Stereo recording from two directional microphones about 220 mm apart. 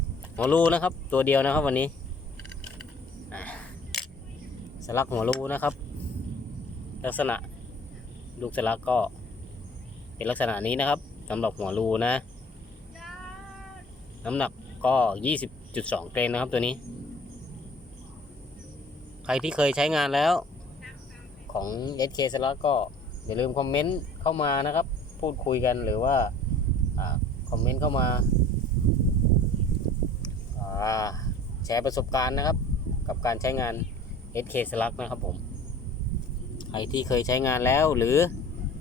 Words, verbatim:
หัวรูนะครับตัวเดียวนะครับวันนี้สลักหัวรูนะครับลักษณะลูกสลักก็เป็นลักษณะนี้นะครับสำหรับหัวรูนะน้ำหนักก็ ยี่สิบจุดสอง เกรนนะครับตัวนี้ใครที่เคยใช้งานแล้วของ เอส เค Slot ก็อย่าลืมคอมเมนต์เข้ามานะครับพูดคุยกันหรือว่าคอมเมนต์เข้ามาแชร์ประสบการณ์นะครับกับการใช้งาน เอส เค Slot นะครับผมใครที่เคยใช้งานแล้วหรือ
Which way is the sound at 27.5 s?
20° left (ahead or behind).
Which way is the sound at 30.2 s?
15° left (ahead or behind).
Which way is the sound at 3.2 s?
5° left (ahead or behind).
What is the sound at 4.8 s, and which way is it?
Speech, 15° left (ahead or behind).